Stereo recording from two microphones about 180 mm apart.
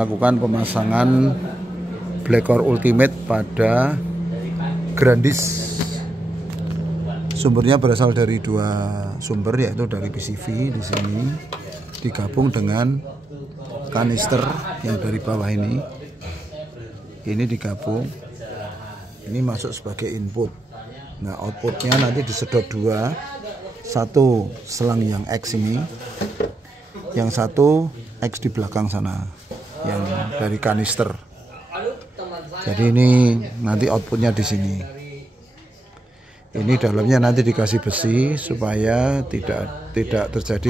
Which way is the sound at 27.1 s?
15° right (ahead or behind).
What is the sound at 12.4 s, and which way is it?
Speech, 25° right (ahead or behind).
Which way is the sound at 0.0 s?
10° right (ahead or behind).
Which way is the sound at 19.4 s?
15° right (ahead or behind).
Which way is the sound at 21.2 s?
20° right (ahead or behind).